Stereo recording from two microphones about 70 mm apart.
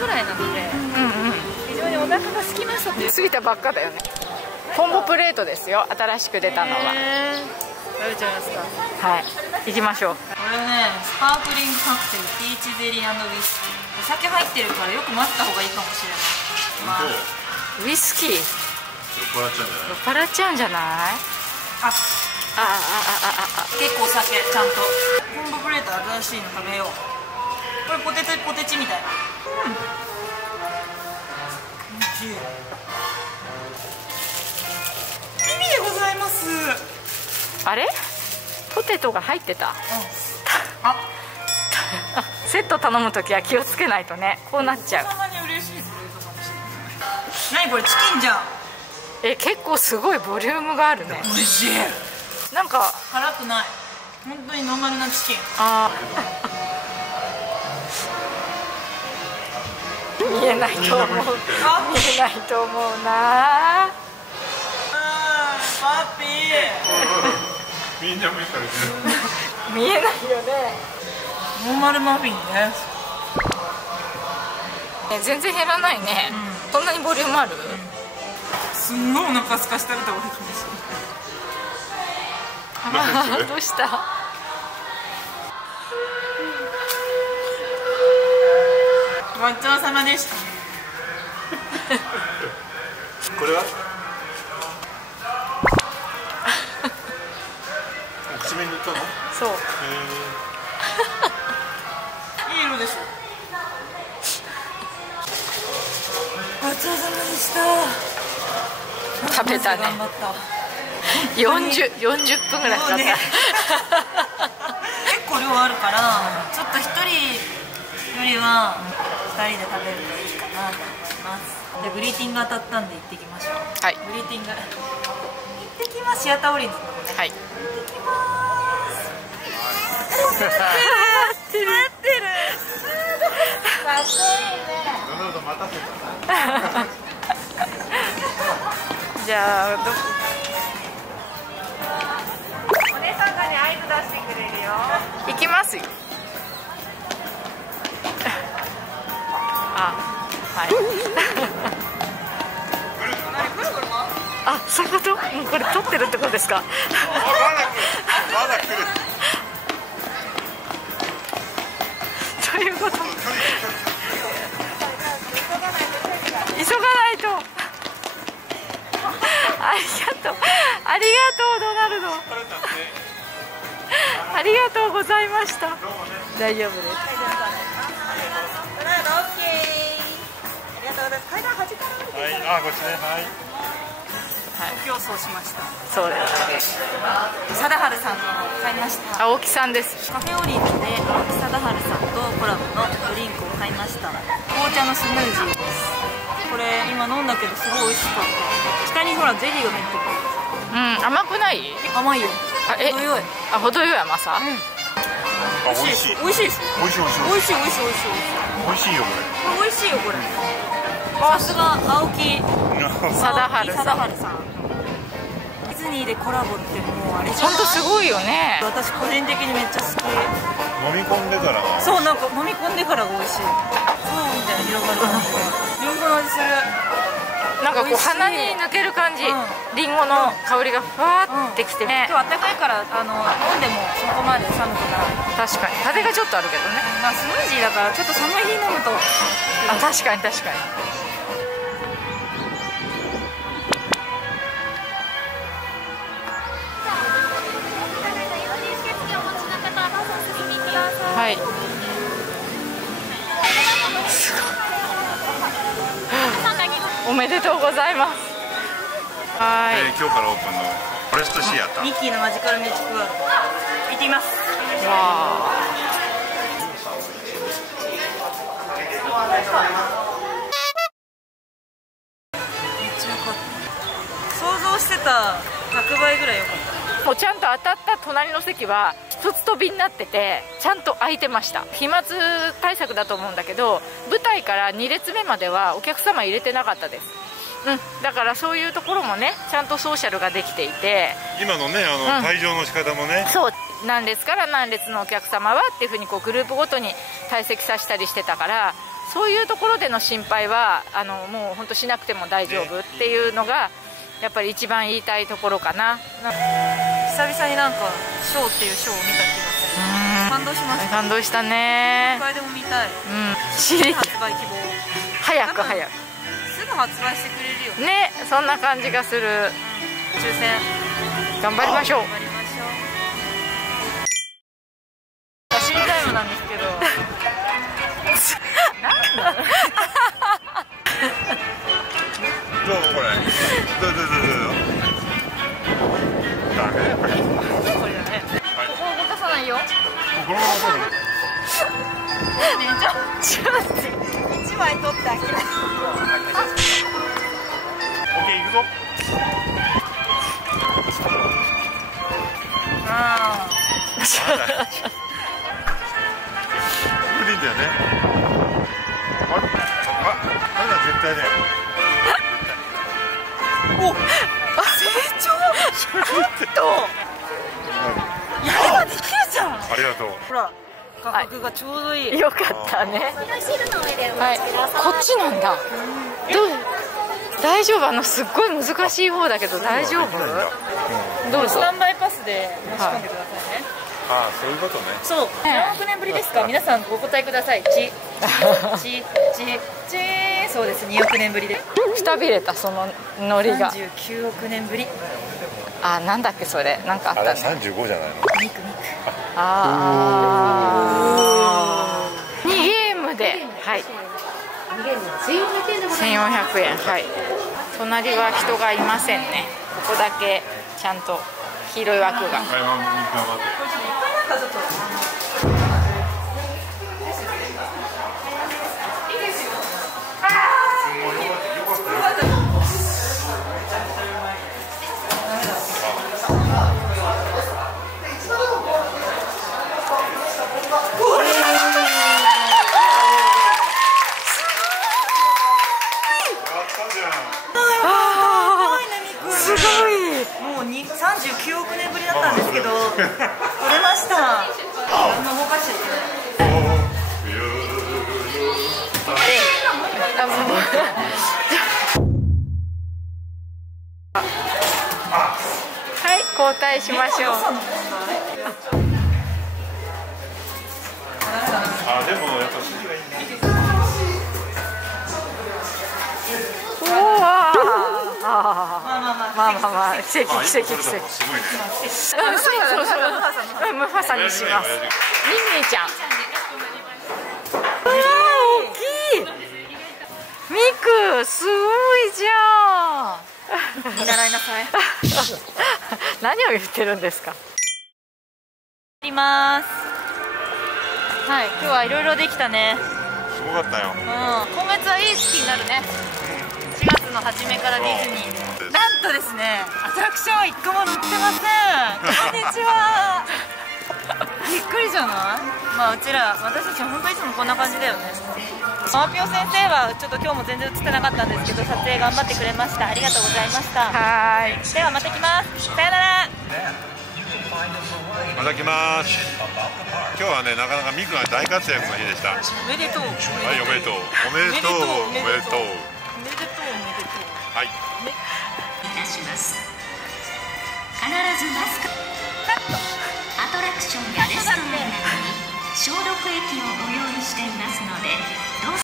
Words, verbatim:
ぐらいなので、うんうん、非常にお腹が空きましたという。過ぎたばっかだよね。コンボプレートですよ、新しく出たのは。食べちゃいますか。はい、行きましょう。これね、スパークリングカクテルピーチゼリー&ウイスキー。お酒入ってるからよく混ぜた方がいいかもしれない。まあ、ウイスキー酔っ払っちゃうんじゃない？酔っ払っちゃうんじゃない？ああああああ結構お酒ちゃんと。コンボプレート新しいの食べよう。これポテチポテチみたいな。うん。おいしい。意味でございます。あれ？ポテトが入ってた。うん、あ、セット頼むときは気をつけないとね、こうなっちゃう。たまに嬉しいプレートかもしれない。何これチキンじゃん。え、結構すごいボリュームがあるね。美味しい。なんか辛くない。本当にノーマルなチキン。ああ。見えないと思う。見えないと思うな。パピー。みんなもいいからね。見えないよね。ノーマルマフィンです。え、全然減らないね。うん、そんなにボリュームある？うん、すんごいお腹すかして食べた方がいいかもしれない。どうした？ごちそうさまでした。これは？口紅塗ったの？そう。いい色でしょ。ごちそうさまでした。食べたね。四十四十分ぐらいかかった。結構量あるから、ちょっと一人よりは二人で食べるといいかなと思います。で、グリーティング当たったんで行ってきましょう。はい。グリーティング。行ってきます。シアターオリンズの方ね。はい。行ってきます。待ってる。待ってる。かっこいいね。どんどん待たせたな。じゃあどこ？お姉さんがね合図出してくれるよ。行きますよ。あ、はい。あ、そういうこと？もうこれ撮ってるってことですか？まだ来る。そういうこと。急がないと。ありがとう。ありがとうドナルド。ありがとうございました。大丈夫です。ドナルドオッケー。ありがとうございます。階段端から降りてください。はい、あ、こっちね。はい。競争しました。そうですね。貞治さんの買いました。青木さんです。カフェオリンズで青木貞治さんとコラボのドリンクを買いました。紅茶のスムージーです。これ今飲んだけどすごい美味しかった。下にほらゼリーが入ってる。うん、甘くない？甘いよ。あ、え、程よい。あ、程よい甘さ。うん。あ、美味しい。美味しいです。美味しい美味しい美味しい美味しい美味しいよこれ。美味しいよこれ。さすが青木貞治さん。ディズニーでコラボってもうあれ本当すごいよね。私個人的にめっちゃ好き。飲み込んでから。そう、なんか飲み込んでからが美味しい。そうみたいな広がる感じが。リンゴの味する。なんかこう鼻に抜ける感じ。リンゴの香りがふわーってきてね。今日暖かいからあの飲んでもそこまで寒くならない。確かに風がちょっとあるけどね。まあスムージーだからちょっと寒い日飲むと。あ、確かに確かに。はい。すごい。おめでとうございます。はい、えー、今日からオープンのフォレストシアター。ミッキーのマジカルミュージックワールド。行ってみます。わあ。 想像してたひゃくばいぐらい良かった。もうちゃんと当たった隣の席は一つ飛びになってて、ちゃんと空いてました。飛沫対策だと思うんだけど、舞台からに列目まではお客様入れてなかったです。うん、だからそういうところもね、ちゃんとソーシャルができていて、今のね、あの退場の仕方もね、うん、そう、何列から何列のお客様はっていうふうにこうグループごとに退席させたりしてたから、そういうところでの心配はあのもう本当しなくても大丈夫っていうのがやっぱり一番言いたいところかな。久々になんかショーっていうショーを見た気がする。感動しました。感動したね。いっかいでも見たい。うん。発売希望。早く早く。すぐ発売してくれるよね。そんな感じがする。抽選頑張りましょう。頑張りましょう。走りタイムなんですけど。なんだ。どうこれ。どうどうどうどう。ダメ。これだね。ここを動かさないよ。このままそうだ。ちょっと一枚取ってあげない。オッケー、行くぞ。ああ。無理だよね。あ、あ、あれは絶対ね。お、あ、成長。ちょっと。やればできるじゃん。ありがとう。ほら。価格がちょうどいい。よかったね。はい、こっちなんだ。どう、大丈夫？あのすっごい難しい方だけど大丈夫？どうぞ。スタンバイパスで申し込んでくださいね。ああ、そういうことね。そう。何億年ぶりですか？皆さんお答えください。ち、ち、ち、ち、そうです。におくねんぶりで。くたびれたそのノリが。さんじゅうきゅうおくねんぶり。あ、なんだっけそれ、なんかあったね。さんじゅうごじゃないの？ミクミク。ああ。にゲームで、はい。せんよんひゃくえん、はい。隣は人がいませんね。ここだけちゃんと黄色い枠が。さんじゅうきゅうおくねんぶりだったんですけど、取れました。あの動かしてる。はい、交代しましょう。あ、でもやっぱ指示がいいね。おー。まあまあまあまあまあ、奇跡奇跡奇跡。そうそうそう。ムファサにします。ミミィちゃん。うわー、大きい。ミク、すごいじゃん。見習いなさい。何を言ってるんですか。います。はい、今日はいろいろできたね。すごかったよ。うん、今月はいい月になるね。しがつの初めからディズニー。なんとですね、アトラクションいっこも乗ってません。こんにちは。びっくりじゃない？まあうちら、私たち本当いつもこんな感じだよね。マーピオ先生はちょっと今日も全然映ってなかったんですけど、撮影頑張ってくれました。ありがとうございました。はい。ではまた来ます。さよなら。また来ます。今日はね、なかなかミクが大活躍の日でした。おめでとう。はい、おめでとう。おめでとう。おめでとう。おめでとう。はい。いたします。必ずマスク。アトラクションやレストランなどに消毒液をご用意していますので、どうぞ。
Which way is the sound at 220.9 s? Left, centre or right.
Right.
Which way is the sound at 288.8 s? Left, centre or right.
Centre.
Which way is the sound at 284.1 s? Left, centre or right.
Left.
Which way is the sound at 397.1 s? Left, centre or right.
Right.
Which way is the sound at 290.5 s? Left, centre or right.
Centre.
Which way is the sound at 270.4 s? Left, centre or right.
Centre.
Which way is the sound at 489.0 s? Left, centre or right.
Centre.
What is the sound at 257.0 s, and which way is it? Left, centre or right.
Speech, centre.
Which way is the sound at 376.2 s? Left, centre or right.
Centre.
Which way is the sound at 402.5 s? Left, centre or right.
Centre.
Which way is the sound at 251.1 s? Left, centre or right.
Centre.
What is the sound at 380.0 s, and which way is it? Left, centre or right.
Speech, left.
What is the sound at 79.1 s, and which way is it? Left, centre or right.
A woman's voice, centre.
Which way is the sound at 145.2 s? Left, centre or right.
Centre.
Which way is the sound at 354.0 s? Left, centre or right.
Centre.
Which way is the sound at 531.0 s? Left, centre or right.
Centre.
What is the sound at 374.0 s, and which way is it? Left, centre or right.
Speech, right.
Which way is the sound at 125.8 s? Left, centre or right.
Centre.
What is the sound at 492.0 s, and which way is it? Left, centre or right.
Speech, centre.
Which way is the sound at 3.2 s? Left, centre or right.
Left.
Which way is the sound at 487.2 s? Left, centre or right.
Centre.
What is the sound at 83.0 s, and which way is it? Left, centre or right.
A woman's voice, centre.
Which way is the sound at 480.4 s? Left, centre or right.
Centre.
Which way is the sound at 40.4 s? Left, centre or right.
Centre.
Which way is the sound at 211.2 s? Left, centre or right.
Centre.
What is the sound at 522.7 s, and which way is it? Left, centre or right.
Speech, centre.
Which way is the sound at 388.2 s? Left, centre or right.
Left.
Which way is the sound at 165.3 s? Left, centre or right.
Centre.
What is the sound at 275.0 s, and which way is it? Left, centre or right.
A woman's voice, centre.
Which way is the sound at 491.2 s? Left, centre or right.
Centre.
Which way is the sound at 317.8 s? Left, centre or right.
Centre.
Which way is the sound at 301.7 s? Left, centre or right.
Left.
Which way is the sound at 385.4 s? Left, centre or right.
Left.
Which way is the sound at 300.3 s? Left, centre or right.
Left.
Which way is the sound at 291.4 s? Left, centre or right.
Centre.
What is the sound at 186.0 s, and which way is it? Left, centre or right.
Speech, centre.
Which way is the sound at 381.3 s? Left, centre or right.
Left.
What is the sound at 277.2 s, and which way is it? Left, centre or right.
A woman's voice, left.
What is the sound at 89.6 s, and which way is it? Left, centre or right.
A woman's voice, centre.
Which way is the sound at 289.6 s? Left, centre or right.
Centre.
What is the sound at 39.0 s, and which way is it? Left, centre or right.
Speech, right.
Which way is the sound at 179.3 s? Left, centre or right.
Right.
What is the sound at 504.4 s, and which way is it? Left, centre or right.
Speech, centre.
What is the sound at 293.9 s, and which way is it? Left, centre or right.
Speech, left.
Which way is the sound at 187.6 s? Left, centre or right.
Centre.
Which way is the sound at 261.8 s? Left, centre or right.
Centre.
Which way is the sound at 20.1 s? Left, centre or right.
Centre.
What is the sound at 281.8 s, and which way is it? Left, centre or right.
Speech, left.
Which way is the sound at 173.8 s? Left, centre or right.
Centre.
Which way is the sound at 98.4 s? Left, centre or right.
Centre.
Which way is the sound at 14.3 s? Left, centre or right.
Centre.